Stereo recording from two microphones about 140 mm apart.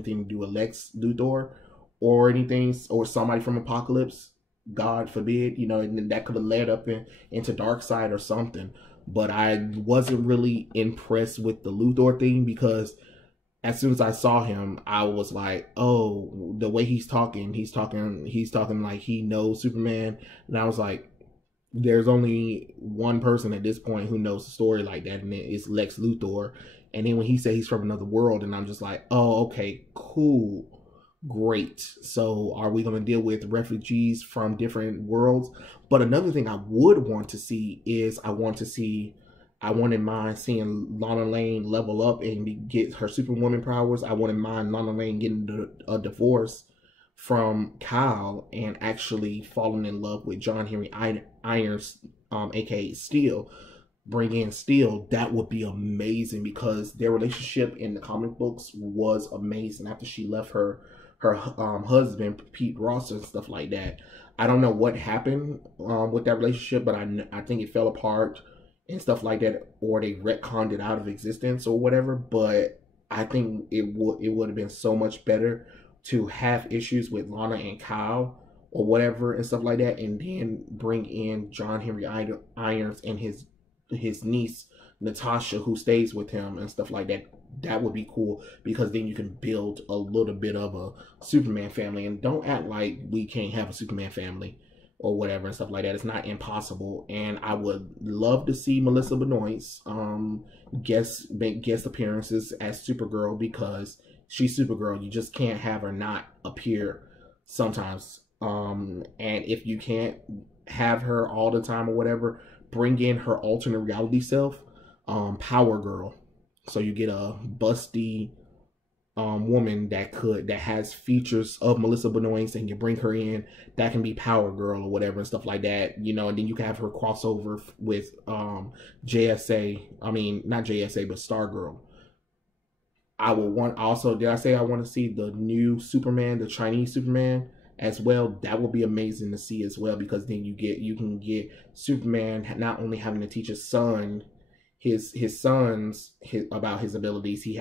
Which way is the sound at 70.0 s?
10° right (ahead or behind).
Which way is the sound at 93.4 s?
60° right (ahead or behind).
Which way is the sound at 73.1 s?
10° right (ahead or behind).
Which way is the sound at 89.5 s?
10° right (ahead or behind).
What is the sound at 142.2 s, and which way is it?
Speech, 15° right (ahead or behind).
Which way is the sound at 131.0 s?
55° right (ahead or behind).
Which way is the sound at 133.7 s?
10° right (ahead or behind).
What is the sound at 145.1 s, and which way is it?
Speech, 15° right (ahead or behind).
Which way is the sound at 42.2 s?
15° right (ahead or behind).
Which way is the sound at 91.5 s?
10° right (ahead or behind).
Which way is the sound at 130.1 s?
10° right (ahead or behind).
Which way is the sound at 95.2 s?
10° right (ahead or behind).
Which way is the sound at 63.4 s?
10° right (ahead or behind).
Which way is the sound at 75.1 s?
10° right (ahead or behind).